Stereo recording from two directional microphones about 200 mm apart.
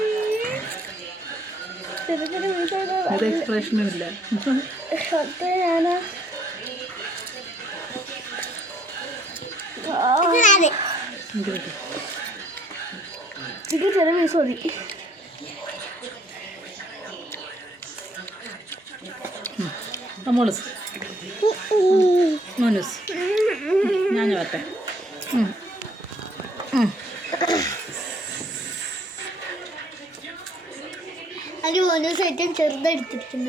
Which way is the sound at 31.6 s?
20° left (ahead or behind).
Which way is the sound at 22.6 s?
Centre (ahead or behind).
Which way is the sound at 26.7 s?
Centre (ahead or behind).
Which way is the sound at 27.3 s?
20° left (ahead or behind).